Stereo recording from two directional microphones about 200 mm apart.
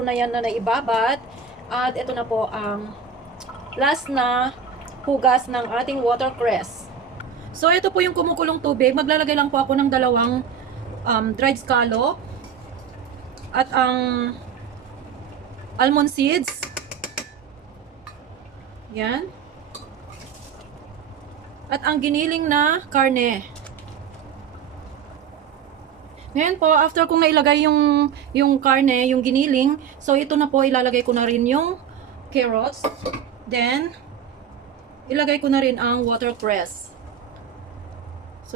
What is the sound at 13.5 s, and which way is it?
A woman's voice, 55° right (ahead or behind).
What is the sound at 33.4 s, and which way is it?
Speech, 55° right (ahead or behind).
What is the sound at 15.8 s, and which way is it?
Speech, 50° right (ahead or behind).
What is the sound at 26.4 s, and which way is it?
Speech, 40° right (ahead or behind).